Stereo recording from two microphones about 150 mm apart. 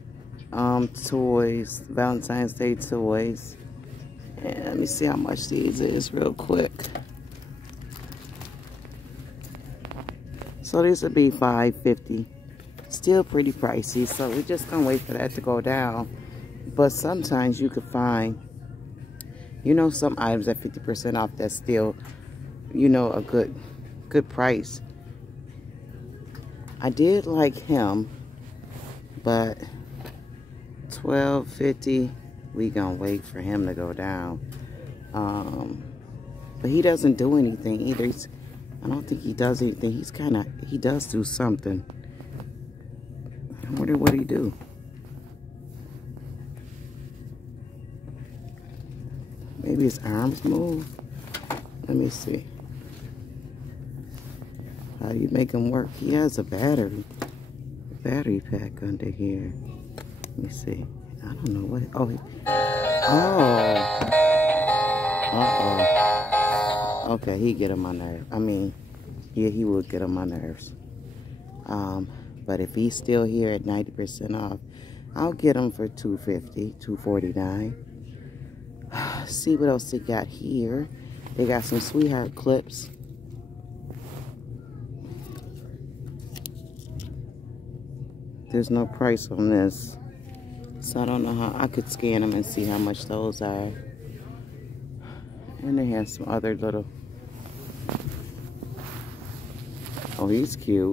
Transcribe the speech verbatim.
um, toys, Valentine's Day toys. And let me see how much these is real quick. So these would be five fifty. Still pretty pricey, so we're just gonna wait for that to go down. But sometimes you could find, you know, some items at fifty percent off that's still, you know, a good good price. I did like him, but twelve fifty, we gonna wait for him to go down. Um, but he doesn't do anything either. He's, I don't think he does anything. He's kind of, he does do something. I wonder what he do. Maybe his arms move. Let me see. How do you make him work? He has a battery. A battery pack under here. Let me see. I don't know what. Oh. He, oh. Uh-oh. Okay, he get on my nerves. I mean, yeah, he would get on my nerves. Um, but if he's still here at ninety percent off, I'll get him for two fifty, two forty-nine. See what else they got here. They got some Sweetheart clips. There's no price on this, so I don't know how I could scan them and see how much those are. And they have some other little. Oh, he's cute.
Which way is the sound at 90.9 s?
45° left (ahead or behind).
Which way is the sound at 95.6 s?
20° left (ahead or behind).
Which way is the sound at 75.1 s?
25° left (ahead or behind).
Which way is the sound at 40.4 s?
25° left (ahead or behind).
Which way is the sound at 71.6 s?
20° left (ahead or behind).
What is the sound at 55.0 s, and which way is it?
Speech, 30° left (ahead or behind).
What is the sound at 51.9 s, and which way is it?
Speech, 30° left (ahead or behind).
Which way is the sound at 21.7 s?
10° left (ahead or behind).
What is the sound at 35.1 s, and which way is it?
Speech, 35° left (ahead or behind).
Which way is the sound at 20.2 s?
10° left (ahead or behind).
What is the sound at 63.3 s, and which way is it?
Music, 5° left (ahead or behind).